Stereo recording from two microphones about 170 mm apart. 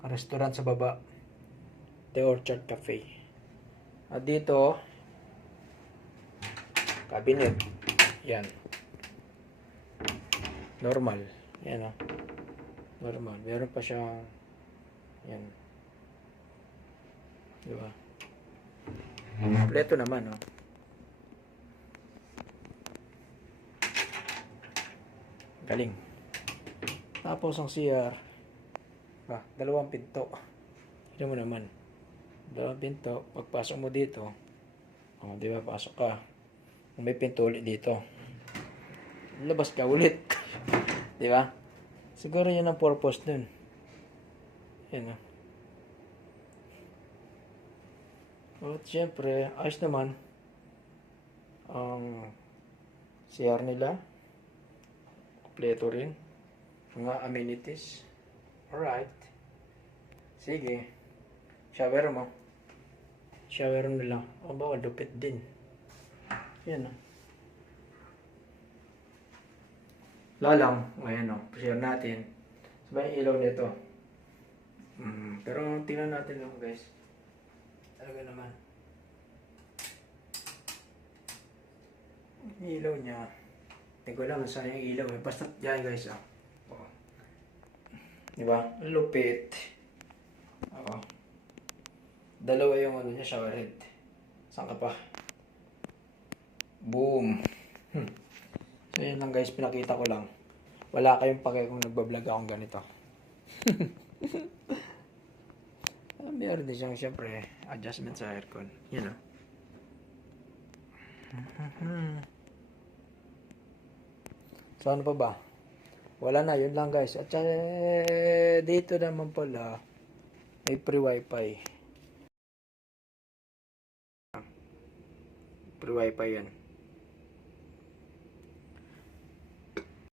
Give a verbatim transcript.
restaurant sa baba, The Orchard Cafe. At dito, cabinet. Yan. Normal. Yan o. Normal. Meron pa siyang, yan. Diba? Kompleto naman o. Galing. Tapos ang C R, ah, dalawang pinto. Tignan mo naman. Dalawang pinto. Pagpasok mo dito, oh, di ba, pasok ka. May pinto ulit dito. Labas ka ulit. Di ba? Siguro yun ang purpose dun. Yan o. At syempre, ayos naman ang C R nila. Kompleto rin. Mga amenities. Alright. Sige. Shower mo. Shower nila. O ba, dupit din. Yan o. Lalang. Ayan o. Share natin. Sabay yung ilaw nito. Mm, pero tingnan natin lang guys. Talaga naman. Yung ilaw niya. Hindi ko lang saan yung ilaw eh. Basta yan guys ah. Oh. Diba? Lupit. Oo. Dalawa yung ano niya, shower head. Saan ka pa? Boom. Hmm. So yan lang guys, pinakita ko lang. Wala kayong pake kung nagbablog akong ganito. Meron din siyang syempre adjustment sa aircon. Yan o. So ano pa ba? Wala na, yun lang guys. At uh, dito naman pala may free wifi. Free wifi yan.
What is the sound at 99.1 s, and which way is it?
Speech, 35° left (ahead or behind).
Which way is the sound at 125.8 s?
10° left (ahead or behind).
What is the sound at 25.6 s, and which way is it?
Speech, 30° left (ahead or behind).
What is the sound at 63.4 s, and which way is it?
A man's voice, 40° left (ahead or behind).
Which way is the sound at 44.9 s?
35° left (ahead or behind).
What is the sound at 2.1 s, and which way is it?
Speech, 35° left (ahead or behind).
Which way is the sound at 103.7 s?
30° left (ahead or behind).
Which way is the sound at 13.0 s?
30° left (ahead or behind).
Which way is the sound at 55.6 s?
35° left (ahead or behind).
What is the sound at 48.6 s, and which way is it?
A man's voice, 30° left (ahead or behind).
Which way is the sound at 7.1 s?
40° left (ahead or behind).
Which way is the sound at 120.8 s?
25° left (ahead or behind).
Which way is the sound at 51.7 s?
25° left (ahead or behind).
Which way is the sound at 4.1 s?
25° left (ahead or behind).